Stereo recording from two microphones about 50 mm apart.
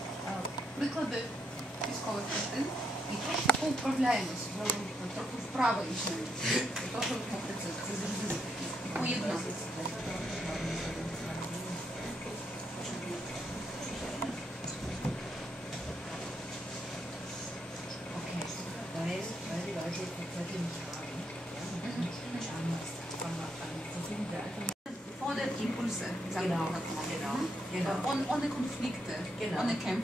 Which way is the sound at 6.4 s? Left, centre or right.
Centre.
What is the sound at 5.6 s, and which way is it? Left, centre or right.
Speech, centre.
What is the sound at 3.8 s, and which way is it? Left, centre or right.
Speech, centre.